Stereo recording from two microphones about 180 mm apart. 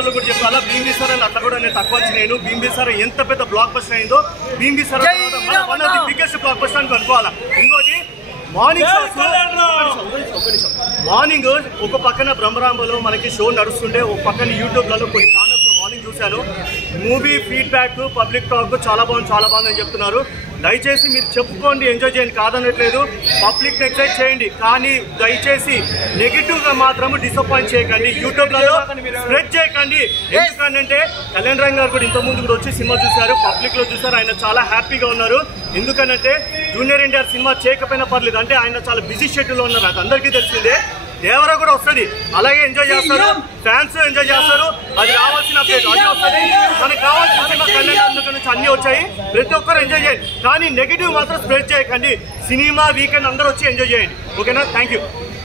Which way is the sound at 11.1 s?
15° left (ahead or behind).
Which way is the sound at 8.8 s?
30° left (ahead or behind).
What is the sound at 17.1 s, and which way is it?
A man's voice, 15° left (ahead or behind).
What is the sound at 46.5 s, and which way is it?
A man's voice, 60° left (ahead or behind).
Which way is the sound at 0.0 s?
20° left (ahead or behind).